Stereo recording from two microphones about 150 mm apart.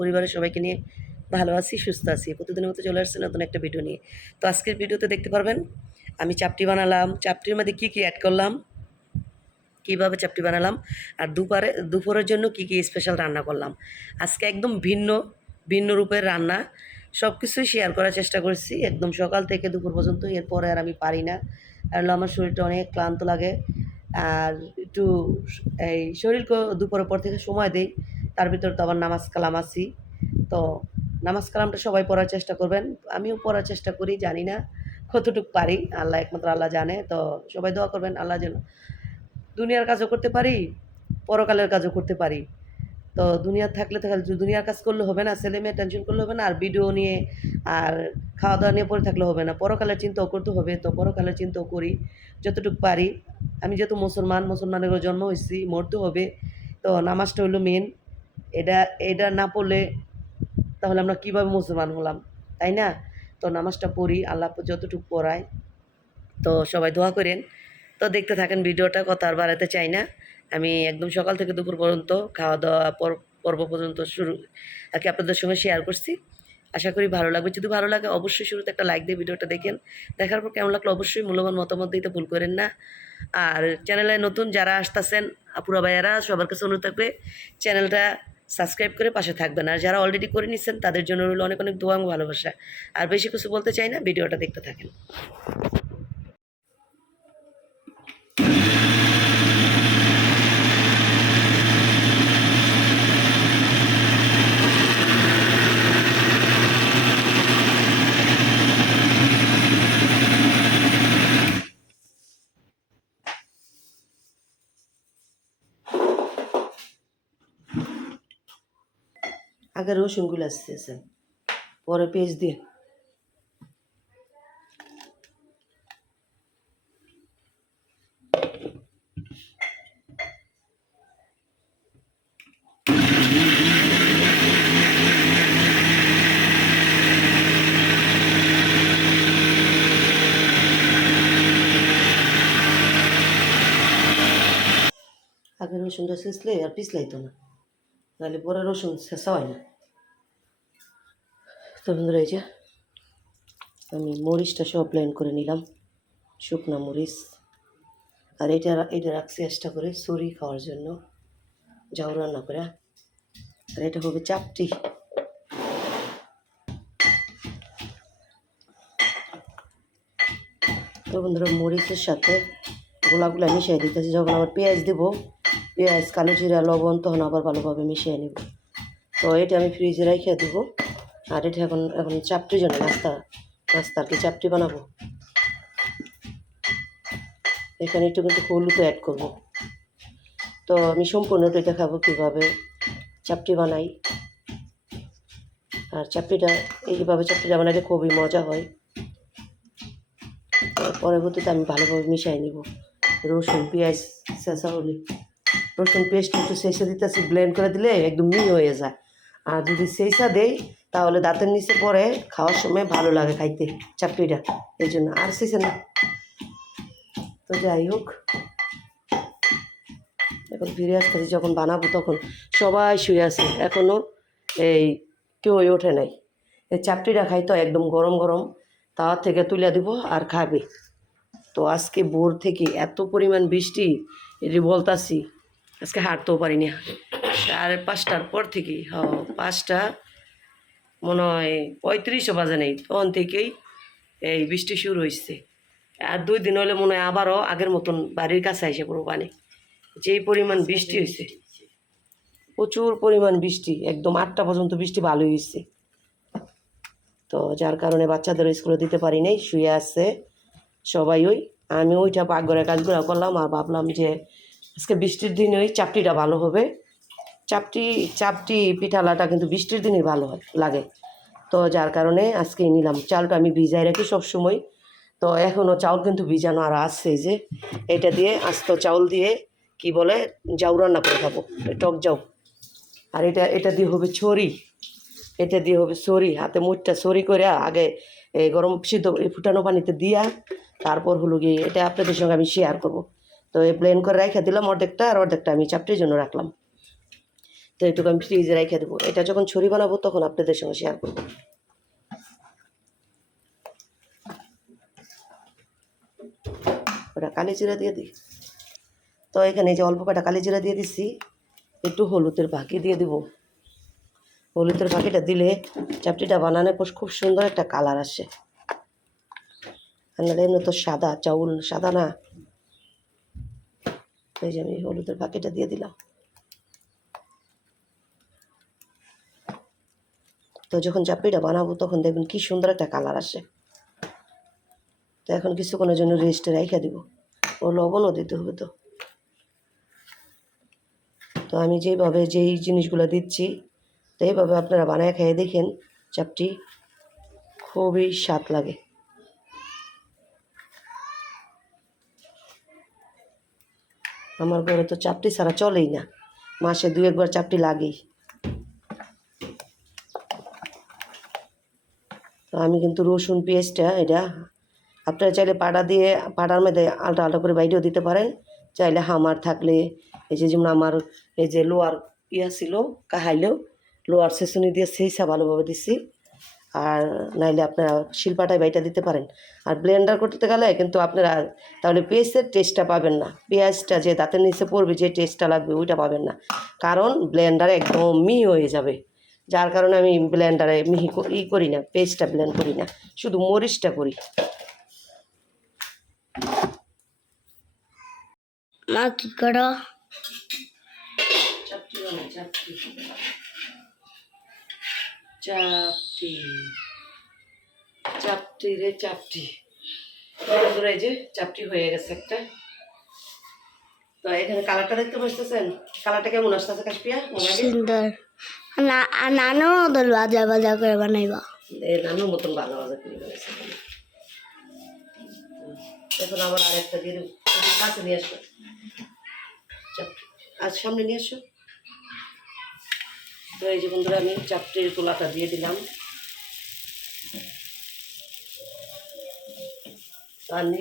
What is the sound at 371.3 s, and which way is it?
Speech, 5° left (ahead or behind).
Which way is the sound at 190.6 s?
10° right (ahead or behind).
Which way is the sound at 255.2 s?
15° right (ahead or behind).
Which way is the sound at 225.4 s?
10° right (ahead or behind).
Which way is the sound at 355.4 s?
5° left (ahead or behind).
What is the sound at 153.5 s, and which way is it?
Speech, 5° right (ahead or behind).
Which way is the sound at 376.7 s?
Centre (ahead or behind).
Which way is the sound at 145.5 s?
5° right (ahead or behind).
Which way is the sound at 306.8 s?
10° right (ahead or behind).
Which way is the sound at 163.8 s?
5° left (ahead or behind).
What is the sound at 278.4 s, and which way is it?
Speech, 5° right (ahead or behind).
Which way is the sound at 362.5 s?
10° right (ahead or behind).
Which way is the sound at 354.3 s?
20° left (ahead or behind).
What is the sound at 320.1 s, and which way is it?
Speech, centre (ahead or behind).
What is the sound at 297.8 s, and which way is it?
Speech, centre (ahead or behind).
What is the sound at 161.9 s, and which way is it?
Speech, 5° left (ahead or behind).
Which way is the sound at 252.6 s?
10° right (ahead or behind).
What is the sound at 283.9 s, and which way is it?
Speech, 5° left (ahead or behind).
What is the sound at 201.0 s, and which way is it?
Speech, 5° right (ahead or behind).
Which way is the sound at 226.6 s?
20° left (ahead or behind).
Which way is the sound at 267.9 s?
10° right (ahead or behind).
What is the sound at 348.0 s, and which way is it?
Speech, centre (ahead or behind).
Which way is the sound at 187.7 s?
5° right (ahead or behind).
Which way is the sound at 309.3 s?
Centre (ahead or behind).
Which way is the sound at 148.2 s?
Centre (ahead or behind).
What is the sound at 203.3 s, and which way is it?
Cutlery, 10° left (ahead or behind).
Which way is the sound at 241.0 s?
10° right (ahead or behind).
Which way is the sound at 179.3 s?
Centre (ahead or behind).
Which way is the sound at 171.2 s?
5° right (ahead or behind).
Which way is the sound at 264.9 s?
10° left (ahead or behind).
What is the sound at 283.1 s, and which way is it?
Speech, 20° left (ahead or behind).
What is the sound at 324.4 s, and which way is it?
Speech, 5° left (ahead or behind).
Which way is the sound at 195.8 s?
10° right (ahead or behind).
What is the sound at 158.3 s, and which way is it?
Speech, centre (ahead or behind).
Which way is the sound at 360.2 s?
Centre (ahead or behind).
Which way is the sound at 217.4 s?
20° left (ahead or behind).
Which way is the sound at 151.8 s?
Centre (ahead or behind).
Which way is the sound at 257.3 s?
20° right (ahead or behind).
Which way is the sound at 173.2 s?
5° right (ahead or behind).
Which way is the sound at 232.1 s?
Centre (ahead or behind).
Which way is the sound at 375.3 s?
20° left (ahead or behind).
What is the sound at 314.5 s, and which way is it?
Speech, centre (ahead or behind).